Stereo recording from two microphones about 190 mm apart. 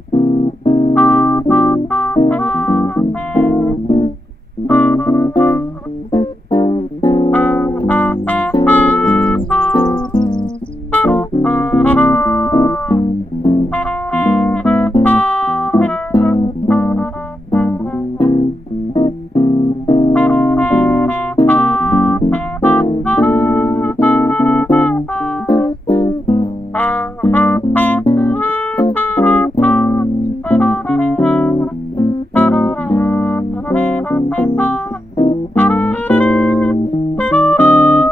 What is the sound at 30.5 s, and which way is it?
Music, 10° left (ahead or behind).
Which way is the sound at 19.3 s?
20° left (ahead or behind).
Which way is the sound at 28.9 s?
10° left (ahead or behind).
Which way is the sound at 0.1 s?
25° left (ahead or behind).